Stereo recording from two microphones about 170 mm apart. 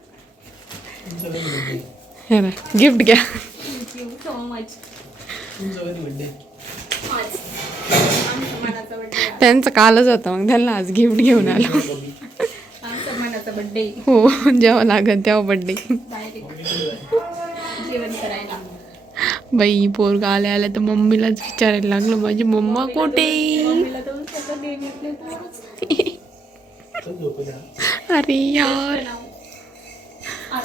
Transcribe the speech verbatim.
Gift घ्या. Thank you so much. त्यांचं कालच होतं, मग त्यांना आज गिफ्ट घेऊन आलो. आमचा बर्थडे. हो, जेव्हा लागेल तेव्हा बर्थडे. जेवण करायला बाई पोरगा आल्या आल्या तर मम्मीलाच विचारायला लागलो, माझी मम्मा कुठे. अरे यार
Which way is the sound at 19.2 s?
Centre (ahead or behind).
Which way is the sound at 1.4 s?
20° left (ahead or behind).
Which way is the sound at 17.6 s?
25° left (ahead or behind).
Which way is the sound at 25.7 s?
25° left (ahead or behind).